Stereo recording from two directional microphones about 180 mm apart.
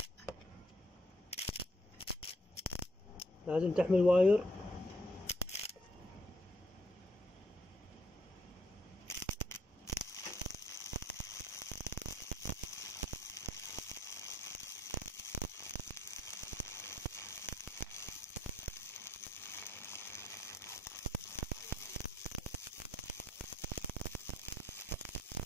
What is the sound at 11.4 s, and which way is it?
Mechanisms, 15° left (ahead or behind).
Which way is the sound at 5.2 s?
35° left (ahead or behind).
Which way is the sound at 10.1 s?
15° left (ahead or behind).